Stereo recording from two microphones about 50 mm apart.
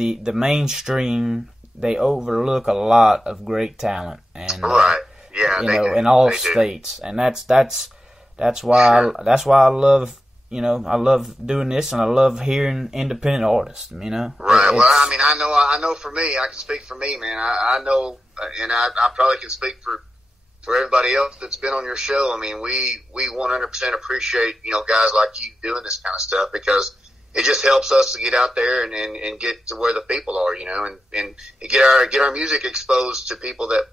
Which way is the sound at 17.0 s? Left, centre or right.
Centre.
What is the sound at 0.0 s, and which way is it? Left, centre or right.
Speech, centre.